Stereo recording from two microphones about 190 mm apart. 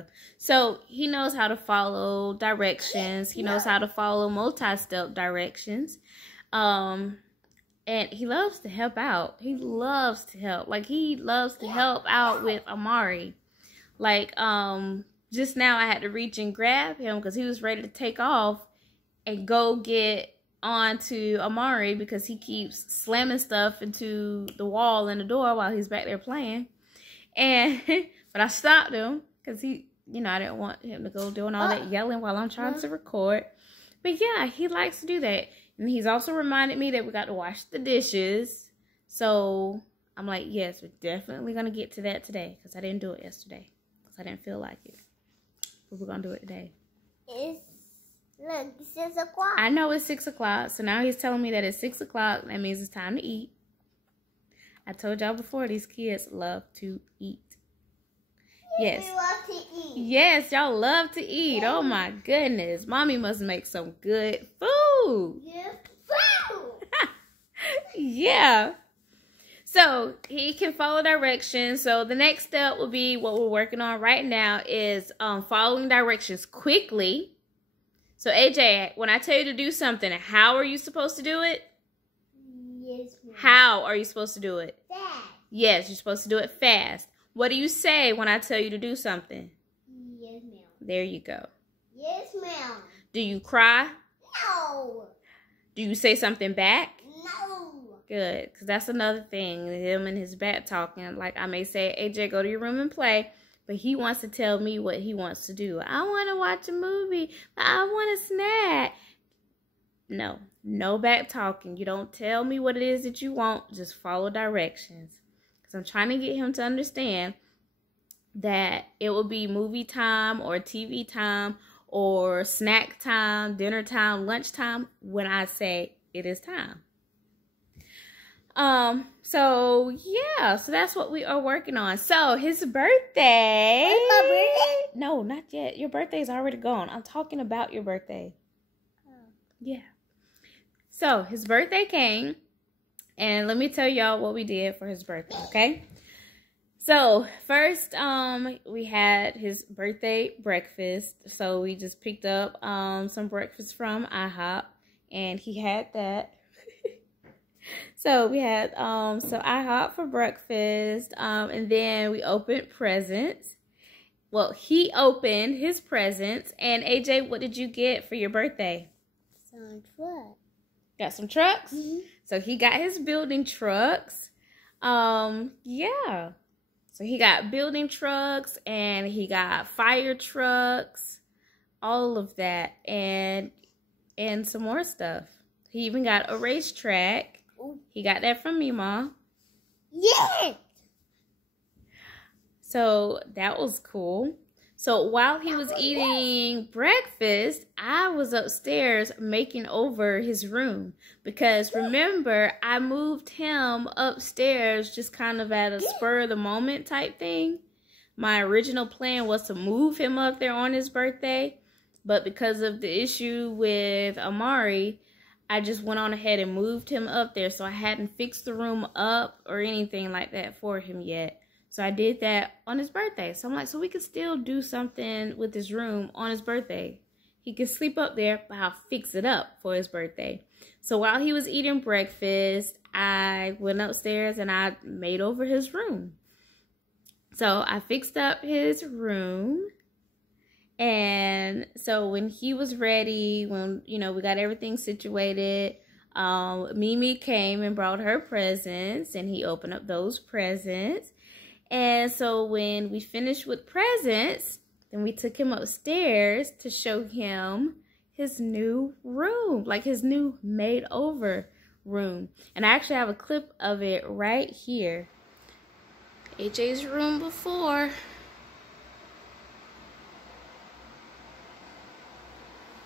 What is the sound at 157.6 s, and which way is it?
A woman's voice, 10° right (ahead or behind).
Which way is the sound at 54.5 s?
10° right (ahead or behind).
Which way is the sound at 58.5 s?
5° right (ahead or behind).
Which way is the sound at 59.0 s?
15° left (ahead or behind).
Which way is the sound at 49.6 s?
10° right (ahead or behind).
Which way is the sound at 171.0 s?
Centre (ahead or behind).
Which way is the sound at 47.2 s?
5° left (ahead or behind).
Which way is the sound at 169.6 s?
20° left (ahead or behind).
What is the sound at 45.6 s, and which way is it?
Speech, 10° right (ahead or behind).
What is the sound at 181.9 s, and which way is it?
Speech, 10° right (ahead or behind).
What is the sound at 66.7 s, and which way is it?
Giggle, 10° right (ahead or behind).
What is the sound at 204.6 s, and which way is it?
A woman's voice, 5° right (ahead or behind).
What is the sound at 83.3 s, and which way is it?
A woman's voice, 5° right (ahead or behind).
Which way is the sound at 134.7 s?
Centre (ahead or behind).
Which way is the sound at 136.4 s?
Centre (ahead or behind).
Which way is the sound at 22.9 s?
5° right (ahead or behind).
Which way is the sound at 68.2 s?
5° right (ahead or behind).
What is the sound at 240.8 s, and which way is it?
A woman's voice, 10° right (ahead or behind).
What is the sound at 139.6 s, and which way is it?
A woman's voice, 5° right (ahead or behind).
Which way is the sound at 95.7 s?
5° right (ahead or behind).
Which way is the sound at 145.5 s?
10° right (ahead or behind).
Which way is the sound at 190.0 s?
15° left (ahead or behind).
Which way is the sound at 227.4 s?
10° right (ahead or behind).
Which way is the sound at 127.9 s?
10° right (ahead or behind).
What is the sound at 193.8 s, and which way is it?
Speech, 10° right (ahead or behind).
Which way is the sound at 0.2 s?
5° right (ahead or behind).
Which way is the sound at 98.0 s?
5° right (ahead or behind).